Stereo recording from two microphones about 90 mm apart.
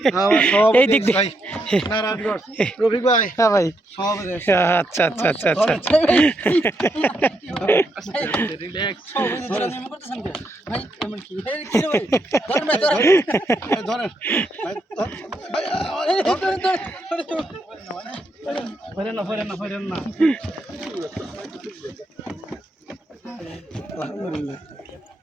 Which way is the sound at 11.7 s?
30° left (ahead or behind).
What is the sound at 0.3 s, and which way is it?
Speech, 10° left (ahead or behind).